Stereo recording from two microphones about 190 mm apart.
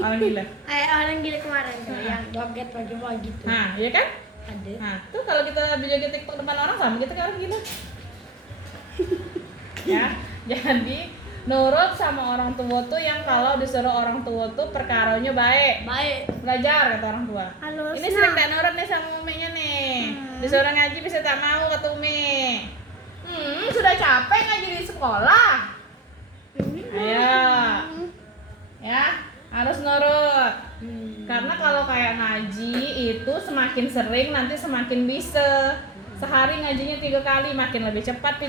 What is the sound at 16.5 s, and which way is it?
A woman's voice, 20° left (ahead or behind).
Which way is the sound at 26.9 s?
15° left (ahead or behind).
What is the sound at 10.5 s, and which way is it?
A woman's voice, 20° left (ahead or behind).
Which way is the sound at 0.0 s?
20° left (ahead or behind).